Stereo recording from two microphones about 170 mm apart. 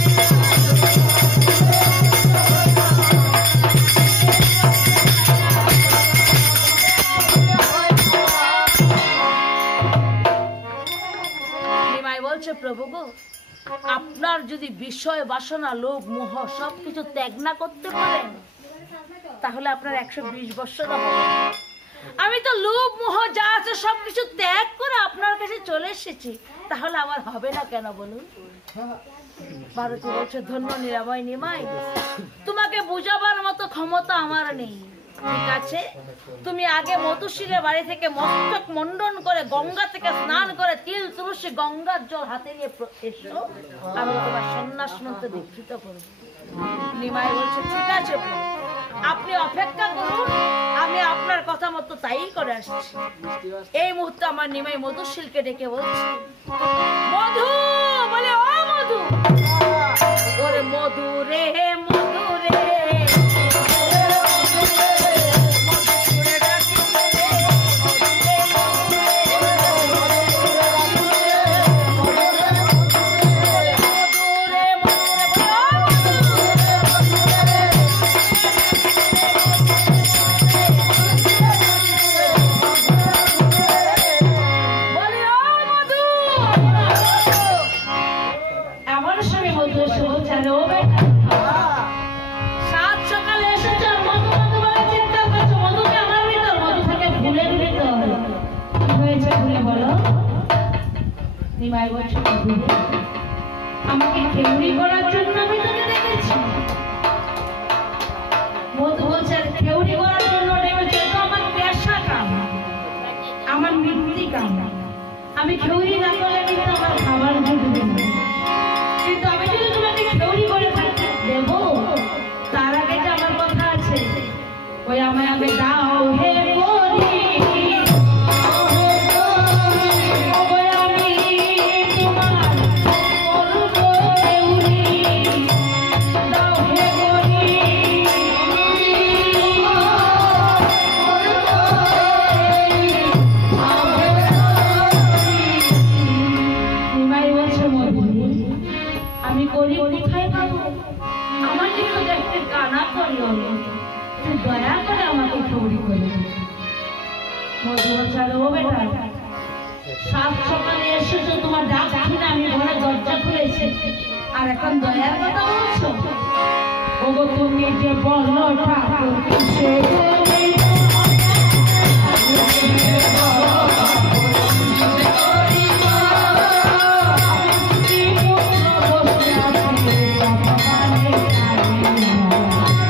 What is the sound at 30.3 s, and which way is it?
A woman's voice, 5° left (ahead or behind).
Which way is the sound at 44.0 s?
25° right (ahead or behind).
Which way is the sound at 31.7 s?
20° right (ahead or behind).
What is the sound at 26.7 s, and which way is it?
A woman's voice, 5° left (ahead or behind).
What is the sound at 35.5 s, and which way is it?
Speech, 5° left (ahead or behind).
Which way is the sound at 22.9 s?
5° left (ahead or behind).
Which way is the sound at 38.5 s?
5° left (ahead or behind).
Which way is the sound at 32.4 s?
10° left (ahead or behind).